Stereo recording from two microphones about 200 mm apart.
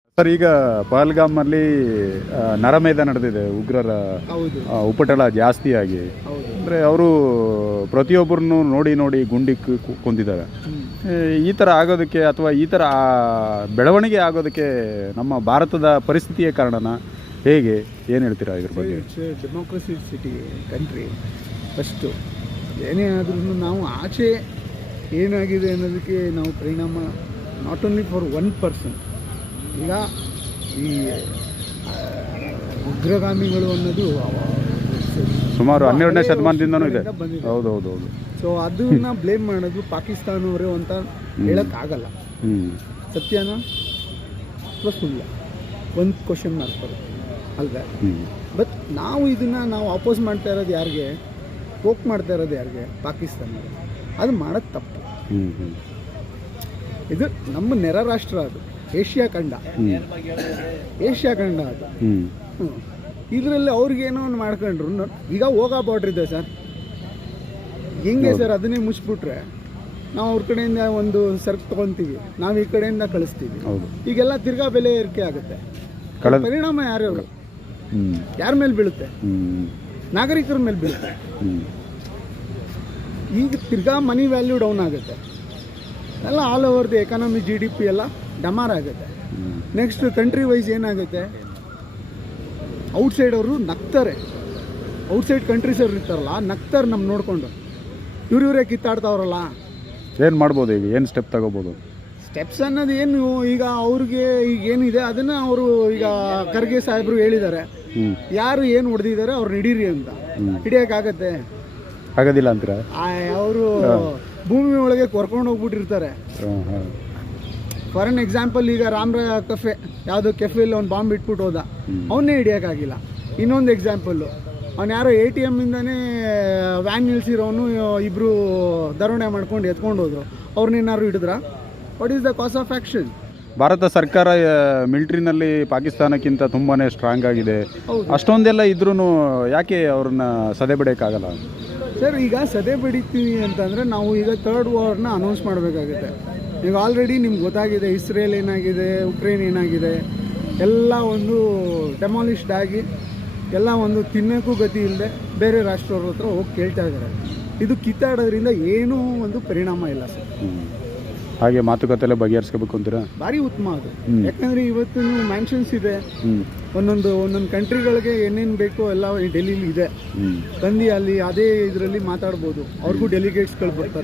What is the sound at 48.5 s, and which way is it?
Speech, 10° right (ahead or behind).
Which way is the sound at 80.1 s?
10° right (ahead or behind).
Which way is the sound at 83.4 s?
10° right (ahead or behind).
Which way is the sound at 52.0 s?
10° right (ahead or behind).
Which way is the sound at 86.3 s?
10° right (ahead or behind).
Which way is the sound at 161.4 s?
Centre (ahead or behind).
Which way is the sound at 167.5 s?
10° right (ahead or behind).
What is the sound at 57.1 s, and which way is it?
Speech, 10° right (ahead or behind).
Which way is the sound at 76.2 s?
5° left (ahead or behind).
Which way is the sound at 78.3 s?
10° right (ahead or behind).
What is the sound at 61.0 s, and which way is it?
Speech, 10° right (ahead or behind).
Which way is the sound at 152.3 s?
10° right (ahead or behind).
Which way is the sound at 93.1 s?
5° right (ahead or behind).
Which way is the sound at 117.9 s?
5° right (ahead or behind).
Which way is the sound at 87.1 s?
10° right (ahead or behind).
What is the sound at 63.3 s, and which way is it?
Speech, 10° right (ahead or behind).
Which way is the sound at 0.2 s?
10° right (ahead or behind).